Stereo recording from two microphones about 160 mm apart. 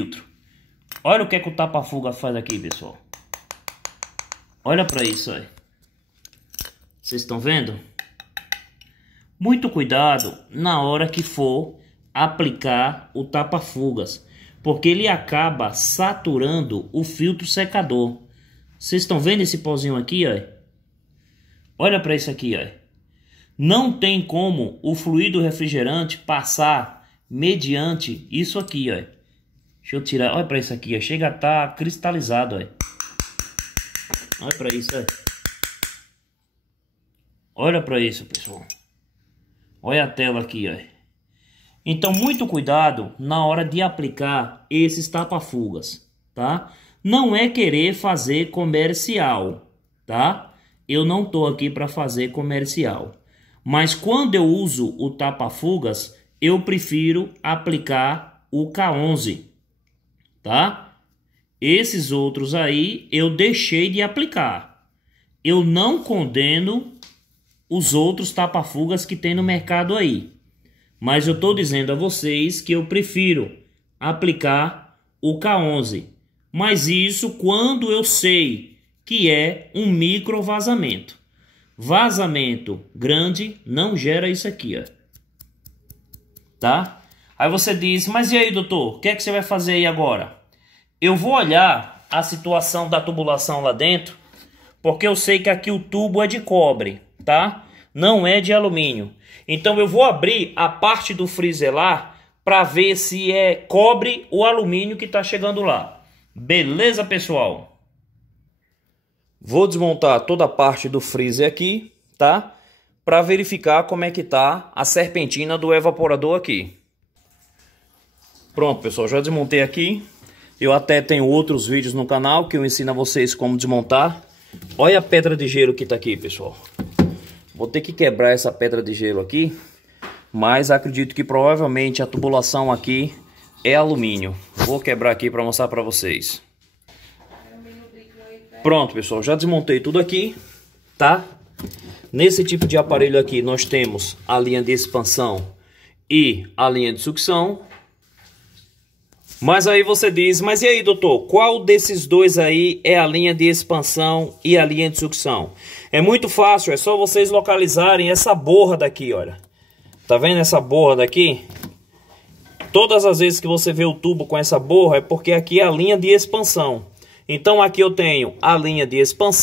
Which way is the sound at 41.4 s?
Centre (ahead or behind).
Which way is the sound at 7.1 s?
15° left (ahead or behind).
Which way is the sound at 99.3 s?
Centre (ahead or behind).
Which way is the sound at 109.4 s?
Centre (ahead or behind).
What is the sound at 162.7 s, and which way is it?
A man's voice, 5° right (ahead or behind).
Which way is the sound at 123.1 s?
5° right (ahead or behind).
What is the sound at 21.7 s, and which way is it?
Speech, 5° left (ahead or behind).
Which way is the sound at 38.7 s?
10° right (ahead or behind).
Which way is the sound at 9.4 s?
10° left (ahead or behind).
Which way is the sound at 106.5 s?
5° left (ahead or behind).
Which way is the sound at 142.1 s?
5° left (ahead or behind).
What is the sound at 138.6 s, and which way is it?
Speech, 5° right (ahead or behind).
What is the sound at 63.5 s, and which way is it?
Speech, centre (ahead or behind).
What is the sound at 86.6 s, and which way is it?
Speech, 10° right (ahead or behind).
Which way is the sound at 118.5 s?
5° right (ahead or behind).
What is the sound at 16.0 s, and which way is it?
Speech, 5° left (ahead or behind).